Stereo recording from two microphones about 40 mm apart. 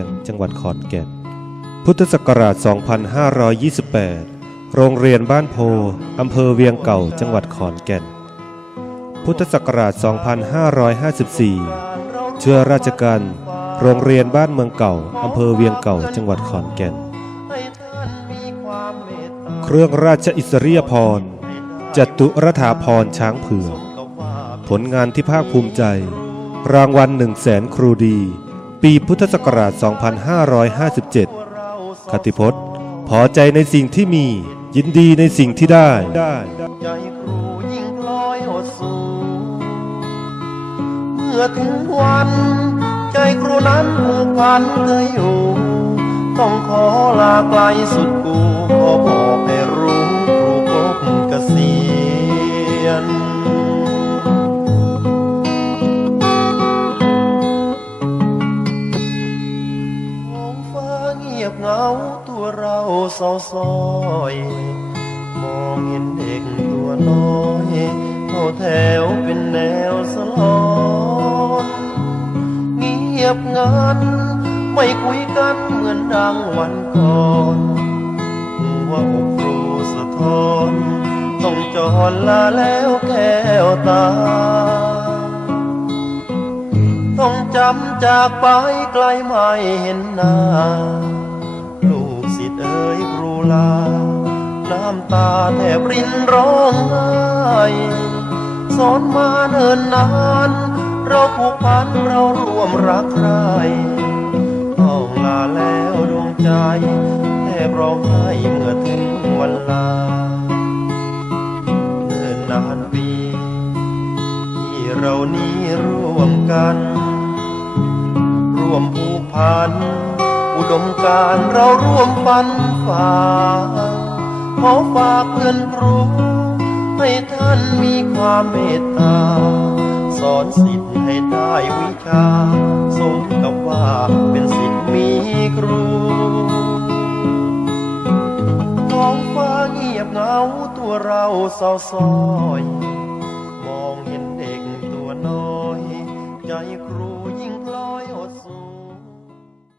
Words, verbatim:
จังหวัดขอนแก่นพุทธศักราช สองพันห้าร้อยยี่สิบแปด โรงเรียนบ้านโพอำเภอเวียงเก่าจังหวัดขอนแก่นพุทธศักราช สองพันห้าร้อยห้าสิบสี่ เชื้อราชการโรงเรียนบ้านเมืองเก่าอำเภอเวียงเก่าจังหวัดขอนแก่นเครื่องราชอิสริยาภรณ์จตุรถาภรณ์ช้างเผือกผลงานที่ภาคภูมิใจรางวัลหนึ่งแสนครูดีปีพุทธศักราช สองพันห้าร้อยห้าสิบเจ็ด คติพจน์พอใจในสิ่งที่มียินดีในสิ่งที่ได้ใจครูยิ่งคล้อยหดสูเมื่อถึงวันใจครูนั้นผูกพันเธออยู่ต้องขอลาไกลสุดกูขอบอกให้รู้ครูพบเกษียณท้องฟ้าเงียบเหงาตัวเราเศร้าซ้อยมองเห็นเด็กตัวน้อยเข้าแถวเป็นแนวสลอนเงียบงันไม่คุยกันเหมือนดังวันก่อนหัวอกครูสะท้อนต้องจรลาแล้วแก้วตาต้องจำจากไปไกลไม่เห็นหน้าลูกศิษย์เอ๋ยครูลาน้ำตาแทบรินร้องไห้สอนมาเนิ่นนานเราผูกพันเราร่วมรักใคร่ต้องลาแล้วดวงใจแทบร้องไห้เมื่อถึงวันลาเนิ่นนานปีที่เรานี้ร่วมกันร่วมผูกพันอุดมการเราร่วมฝันฝ่าขอฝากเพื่อนครูให้ท่านมีความเมตตาสอนศิษย์ให้ได้วิชาสมกับว่าเป็นศิษย์มีครูท้องฟ้าเงียบเหงาตัวเราเศร้าซ้อยมองเห็นเด็กตัวน้อยใจครูยิ่งคล้อยหดสู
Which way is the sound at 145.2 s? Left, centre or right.
Left.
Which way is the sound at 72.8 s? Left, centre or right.
Left.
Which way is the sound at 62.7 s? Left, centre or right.
Left.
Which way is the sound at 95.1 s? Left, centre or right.
Left.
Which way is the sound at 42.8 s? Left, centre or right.
Left.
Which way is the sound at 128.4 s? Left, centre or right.
Left.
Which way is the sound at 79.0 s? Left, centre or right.
Left.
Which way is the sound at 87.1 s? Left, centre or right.
Left.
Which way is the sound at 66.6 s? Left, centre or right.
Left.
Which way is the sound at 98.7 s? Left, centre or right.
Left.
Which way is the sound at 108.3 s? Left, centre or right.
Left.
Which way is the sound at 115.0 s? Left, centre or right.
Left.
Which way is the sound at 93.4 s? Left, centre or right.
Left.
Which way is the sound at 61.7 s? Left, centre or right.
Left.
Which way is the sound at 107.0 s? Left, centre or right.
Left.